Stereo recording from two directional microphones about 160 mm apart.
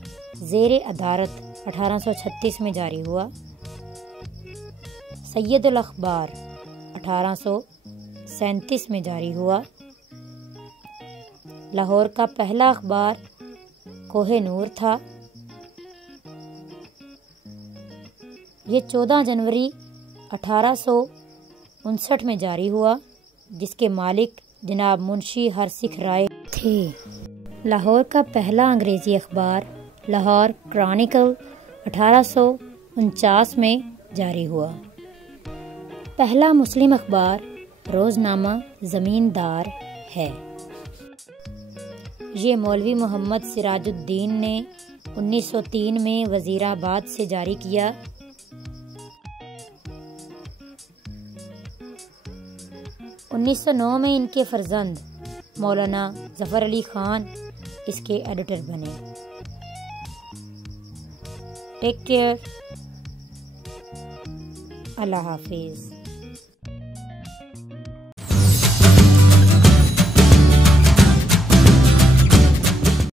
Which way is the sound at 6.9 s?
35° right (ahead or behind).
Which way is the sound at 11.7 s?
35° right (ahead or behind).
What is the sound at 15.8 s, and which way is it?
Music, centre (ahead or behind).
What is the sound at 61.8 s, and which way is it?
Speech, 30° right (ahead or behind).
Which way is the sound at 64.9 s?
35° right (ahead or behind).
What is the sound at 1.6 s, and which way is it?
Speech, 35° right (ahead or behind).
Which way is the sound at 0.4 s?
35° right (ahead or behind).